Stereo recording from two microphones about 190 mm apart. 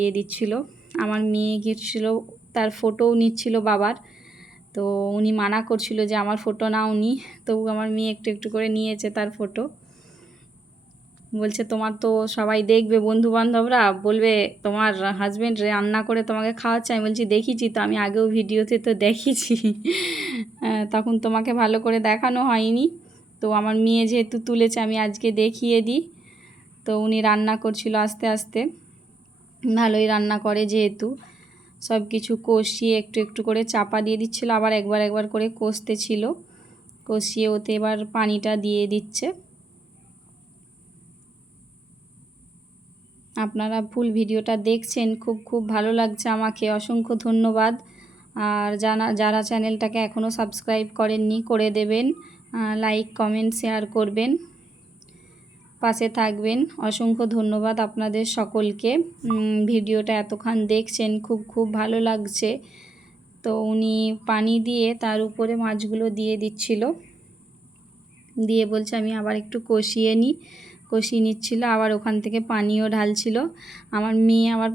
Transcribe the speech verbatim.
দিয়ে দিচ্ছিল। আমার মেয়ে গিয়েছিল, তার ফটোও নিচ্ছিল বাবার, তো উনি মানা করছিল যে আমার ফটো নাও নি, তবু আমার মেয়ে একটু একটু করে নিয়েছে তার ফটো। বলছে তোমার তো সবাই দেখবে, বন্ধুবান্ধবরা বলবে তোমার হাজব্যান্ড রান্না করে তোমাকে খাওয়াচ্ছে। আমি বলছি দেখিছি তো, আমি আগেও ভিডিওতে তো দেখেছি, তখন তোমাকে ভালো করে দেখানো হয়নি, তো আমার মেয়ে যেহেতু তুলেছে আমি আজকে দেখিয়ে দিই। তো উনি রান্না করছিল আস্তে আস্তে, ভালোই রান্না করে যেহেতু, সব কিছু কষিয়ে একটু একটু করে চাপা দিয়ে দিচ্ছিল, আবার একবার একবার করে কষতে ছিল, কষিয়ে ওতে এবার পানিটা দিয়ে দিচ্ছে। আপনারা ফুল ভিডিওটা দেখছেন, খুব খুব ভালো লাগছে আমাকে, অসংখ্য ধন্যবাদ। আর যারা যারা চ্যানেলটাকে এখনও সাবস্ক্রাইব করেননি করে দেবেন, লাইক কমেন্ট শেয়ার করবেন, পাশে থাকবেন। অসংখ্য ধন্যবাদ আপনাদের সকলকে, ভিডিওটা এতক্ষণ দেখছেন, খুব খুব ভালো লাগছে। তো উনি পানি দিয়ে তার উপরে মাছগুলো দিয়ে দিচ্ছিল, দিয়ে বলছে আমি আবার একটু কষিয়ে নিই, কষিয়ে নিচ্ছিল, আবার ওখান থেকে পানিও ঢালছিল। আমার মেয়ে আবার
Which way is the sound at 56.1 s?
5° right (ahead or behind).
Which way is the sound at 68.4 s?
Centre (ahead or behind).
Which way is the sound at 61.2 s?
15° left (ahead or behind).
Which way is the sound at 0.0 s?
5° right (ahead or behind).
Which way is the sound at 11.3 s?
Centre (ahead or behind).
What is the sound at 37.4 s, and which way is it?
A woman's voice, centre (ahead or behind).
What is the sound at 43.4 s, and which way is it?
A woman's voice, centre (ahead or behind).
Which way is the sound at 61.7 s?
Centre (ahead or behind).